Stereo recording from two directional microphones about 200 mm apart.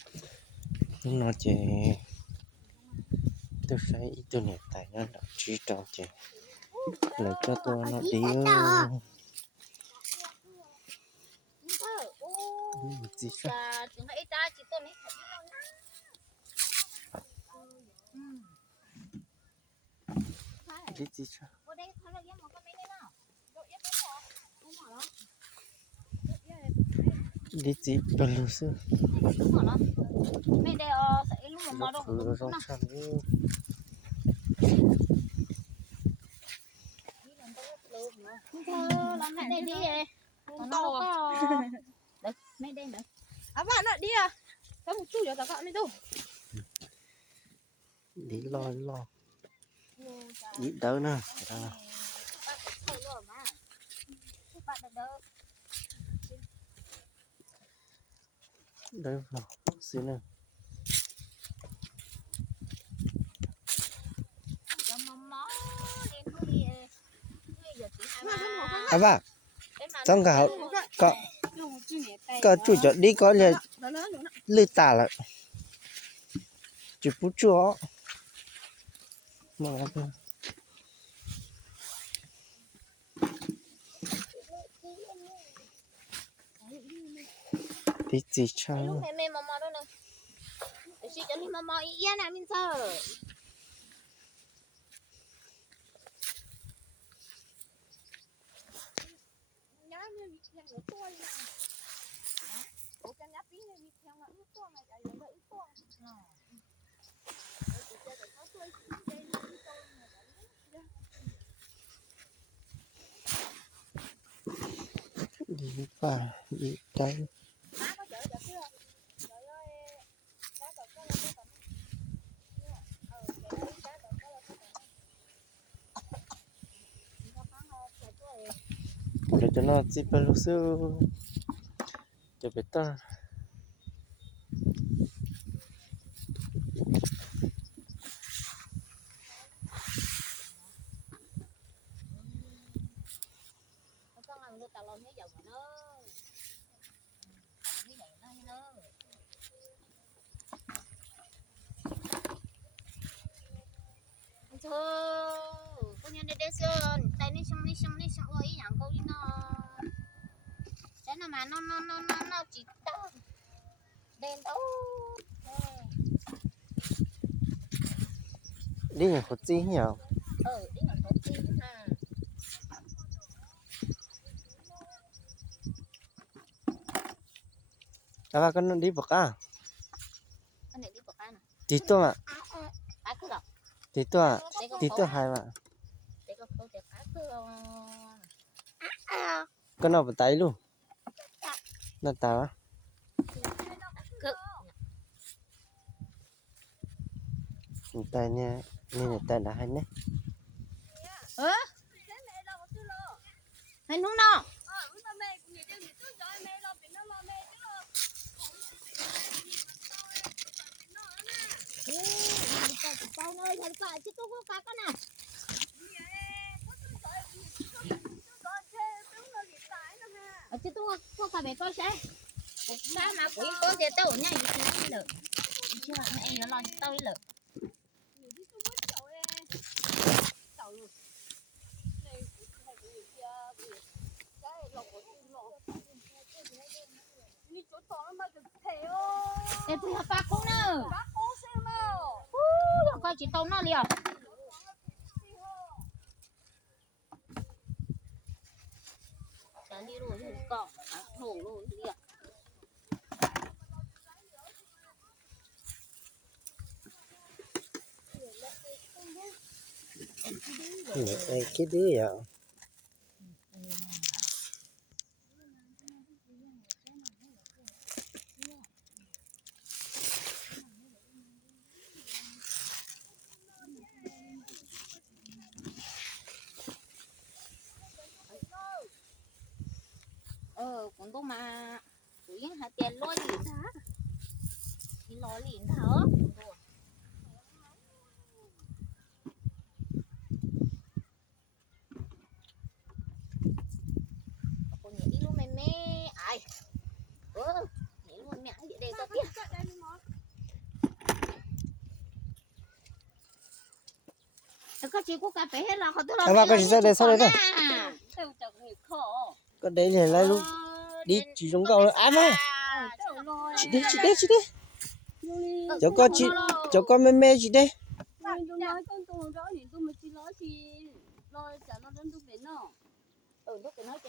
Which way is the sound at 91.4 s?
5° left (ahead or behind).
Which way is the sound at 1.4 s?
30° left (ahead or behind).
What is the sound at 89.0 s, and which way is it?
Speech, 10° right (ahead or behind).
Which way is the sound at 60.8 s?
60° right (ahead or behind).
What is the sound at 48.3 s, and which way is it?
Speech, 5° right (ahead or behind).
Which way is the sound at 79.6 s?
35° left (ahead or behind).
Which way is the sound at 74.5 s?
40° left (ahead or behind).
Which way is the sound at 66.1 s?
5° left (ahead or behind).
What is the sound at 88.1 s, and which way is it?
Speech, 30° left (ahead or behind).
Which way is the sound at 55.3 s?
60° right (ahead or behind).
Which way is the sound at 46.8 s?
30° right (ahead or behind).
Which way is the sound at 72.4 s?
40° left (ahead or behind).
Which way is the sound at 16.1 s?
55° right (ahead or behind).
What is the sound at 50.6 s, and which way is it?
Speech, 5° left (ahead or behind).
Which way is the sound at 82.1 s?
65° right (ahead or behind).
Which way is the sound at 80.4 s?
55° right (ahead or behind).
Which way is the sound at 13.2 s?
10° left (ahead or behind).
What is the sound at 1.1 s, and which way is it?
Speech, 45° left (ahead or behind).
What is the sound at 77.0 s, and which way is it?
Speech, 45° left (ahead or behind).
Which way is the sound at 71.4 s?
10° right (ahead or behind).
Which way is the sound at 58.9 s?
10° left (ahead or behind).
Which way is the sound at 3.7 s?
25° left (ahead or behind).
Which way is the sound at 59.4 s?
35° left (ahead or behind).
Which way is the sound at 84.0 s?
55° right (ahead or behind).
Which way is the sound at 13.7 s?
Centre (ahead or behind).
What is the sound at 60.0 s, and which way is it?
Speech, 10° left (ahead or behind).